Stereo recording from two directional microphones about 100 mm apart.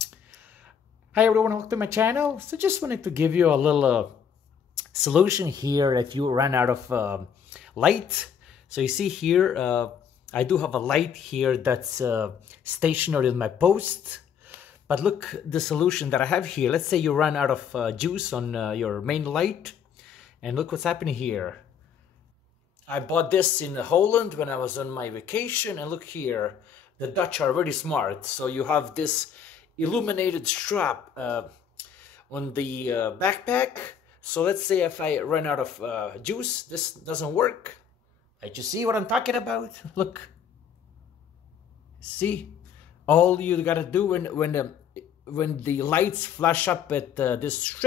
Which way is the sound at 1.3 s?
25° right (ahead or behind).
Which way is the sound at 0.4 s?
15° right (ahead or behind).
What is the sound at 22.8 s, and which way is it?
Speech, 15° left (ahead or behind).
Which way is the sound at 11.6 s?
25° right (ahead or behind).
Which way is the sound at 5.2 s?
30° right (ahead or behind).